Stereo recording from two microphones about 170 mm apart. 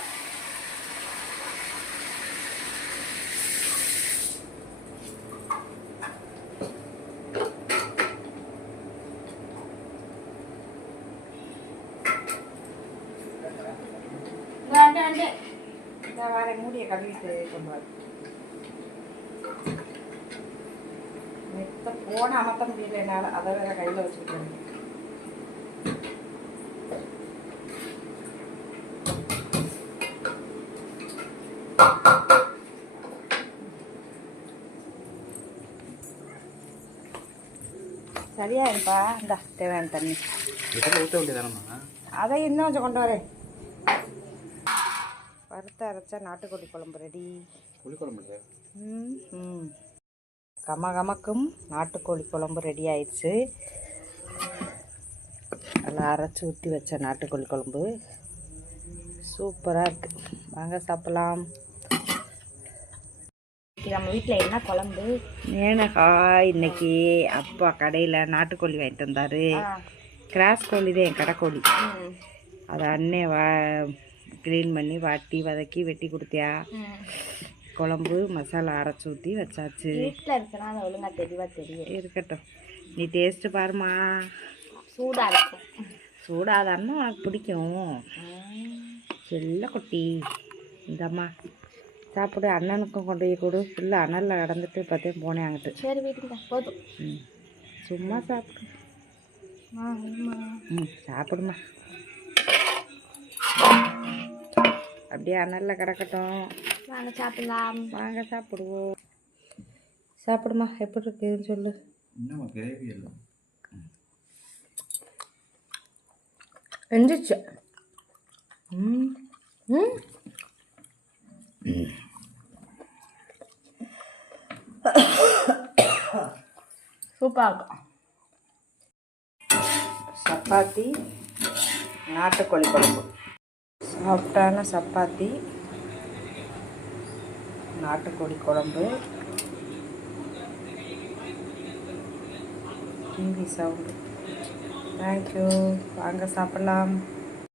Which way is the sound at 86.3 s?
45° right (ahead or behind).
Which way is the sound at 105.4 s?
50° right (ahead or behind).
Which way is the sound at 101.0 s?
40° right (ahead or behind).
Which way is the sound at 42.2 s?
15° right (ahead or behind).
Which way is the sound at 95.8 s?
15° left (ahead or behind).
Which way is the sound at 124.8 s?
35° right (ahead or behind).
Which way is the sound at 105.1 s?
50° right (ahead or behind).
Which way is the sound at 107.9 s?
50° right (ahead or behind).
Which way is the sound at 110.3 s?
30° right (ahead or behind).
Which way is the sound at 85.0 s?
15° left (ahead or behind).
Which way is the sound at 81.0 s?
15° left (ahead or behind).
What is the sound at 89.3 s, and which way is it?
Speech, 50° right (ahead or behind).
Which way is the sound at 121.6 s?
30° right (ahead or behind).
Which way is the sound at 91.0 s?
50° right (ahead or behind).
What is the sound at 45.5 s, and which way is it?
Speech, centre (ahead or behind).